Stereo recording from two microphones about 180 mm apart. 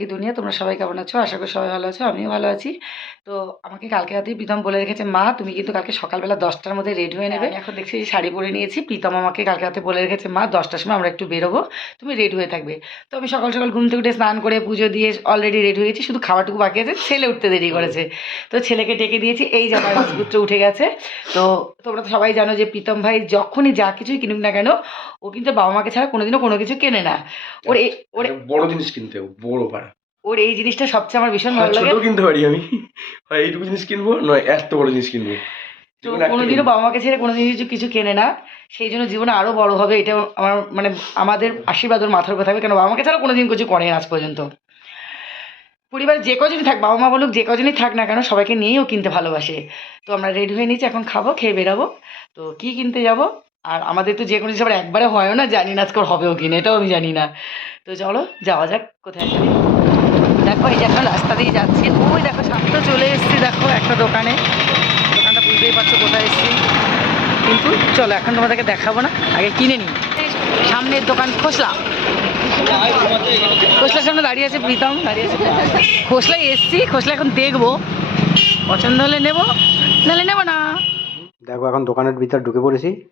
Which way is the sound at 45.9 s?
5° left (ahead or behind).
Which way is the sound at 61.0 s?
Centre (ahead or behind).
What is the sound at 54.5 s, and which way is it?
Speech, 5° left (ahead or behind).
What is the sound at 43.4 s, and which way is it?
Speech, 65° left (ahead or behind).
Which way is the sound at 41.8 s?
10° left (ahead or behind).